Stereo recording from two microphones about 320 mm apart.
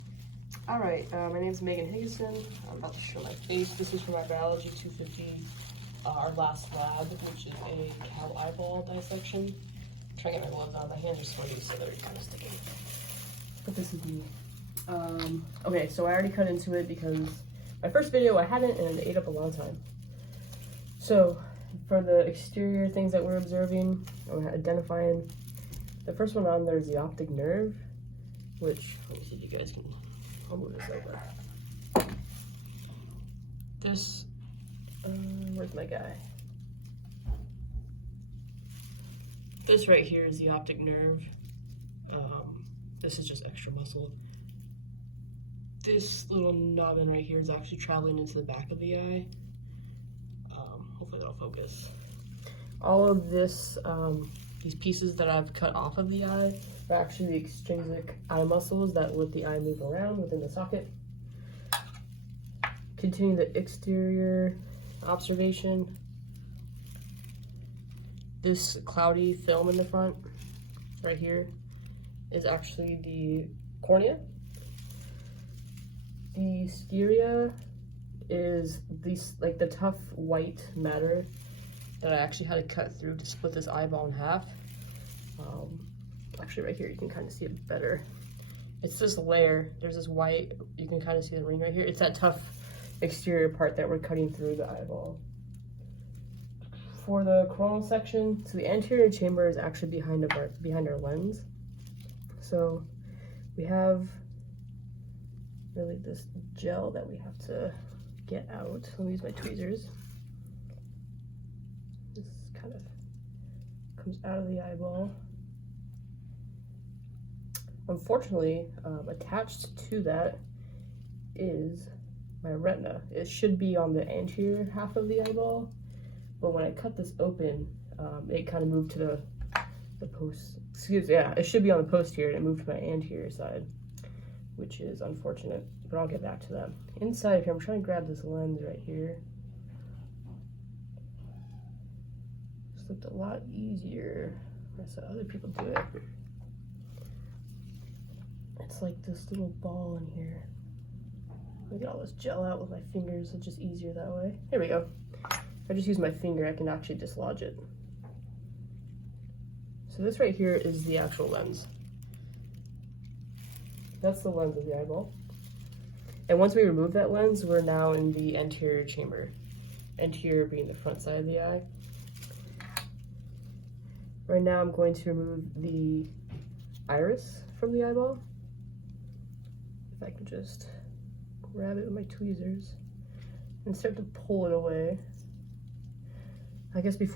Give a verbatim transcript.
All right, uh, my name's Megan Higginson. I'm about to show my face. This is for my Biology two fifty, uh, our last lab, which is a cow eyeball dissection. I'm trying to get my gloves on. My hands are sweaty, so they're kind of sticky. But this is me. Um, okay, so I already cut into it because my first video I hadn't, and it ate up a long time. So for the exterior things that we're observing, I'm identifying. The first one on there is the optic nerve, which, let me see if you guys can, I'll move this over. This, uh, where's my guy? This right here is the optic nerve. Um, this is just extra muscle. This little noggin right here is actually traveling into the back of the eye. Um, hopefully that'll focus. All of this, um, these pieces that I've cut off of the eye are actually the extrinsic eye muscles that let the eye move around within the socket. Continue the exterior observation. This cloudy film in the front, right here, is actually the cornea. The scleria is these like the tough white matter that I actually had to cut through to split this eyeball in half. Um, actually right here you can kind of see it better. It's this layer, there's this white, you can kind of see the ring right here. It's that tough exterior part that we're cutting through the eyeball. For the coronal section, so the anterior chamber is actually behind our, behind our lens. So we have really this gel that we have to get out. Let me use my tweezers. This kind of comes out of the eyeball. Unfortunately, um, attached to that is my retina. It should be on the anterior half of the eyeball, but when I cut this open, um, it kind of moved to the the post. Excuse me, yeah, it should be on the posterior, and it moved to my anterior side, which is unfortunate, but I'll get back to that. Inside here, I'm trying to grab this lens right here. This looked a lot easier when I saw other people do it. It's like this little ball in here. I get all this gel out with my fingers, it's just easier that way. There we go. If I just use my finger, I can actually dislodge it. So this right here is the actual lens. That's the lens of the eyeball. And once we remove that lens, we're now in the anterior chamber. Anterior being the front side of the eye. Right now I'm going to remove the iris from the eyeball. If I can just grab it with my tweezers and start to pull it away. I guess before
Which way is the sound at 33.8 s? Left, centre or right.
Centre.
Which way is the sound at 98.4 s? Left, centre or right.
Centre.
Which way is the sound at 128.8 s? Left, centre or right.
Centre.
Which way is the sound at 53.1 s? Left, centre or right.
Centre.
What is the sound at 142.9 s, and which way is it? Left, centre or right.
Speech, centre.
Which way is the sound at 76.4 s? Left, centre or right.
Right.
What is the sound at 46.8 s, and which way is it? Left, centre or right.
Speech, right.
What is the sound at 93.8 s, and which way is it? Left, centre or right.
Speech, centre.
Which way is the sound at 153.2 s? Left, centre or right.
Centre.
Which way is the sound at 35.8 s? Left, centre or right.
Centre.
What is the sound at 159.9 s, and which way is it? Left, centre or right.
Speech, centre.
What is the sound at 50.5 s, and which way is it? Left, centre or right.
Whispering, centre.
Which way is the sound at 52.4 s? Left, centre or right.
Centre.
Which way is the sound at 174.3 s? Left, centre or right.
Centre.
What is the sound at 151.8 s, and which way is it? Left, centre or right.
Speech, centre.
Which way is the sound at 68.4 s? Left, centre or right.
Centre.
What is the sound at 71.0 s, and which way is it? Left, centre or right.
Speech, centre.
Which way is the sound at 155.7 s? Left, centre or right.
Centre.